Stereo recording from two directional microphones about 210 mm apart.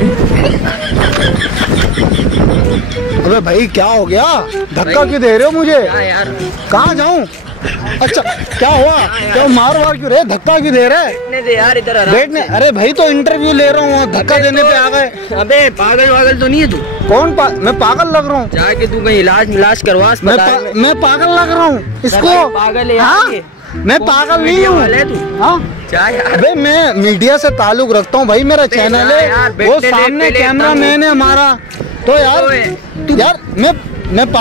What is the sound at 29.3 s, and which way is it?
Speech, 70° left (ahead or behind).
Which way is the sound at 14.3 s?
40° left (ahead or behind).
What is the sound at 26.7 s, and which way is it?
Speech, 25° left (ahead or behind).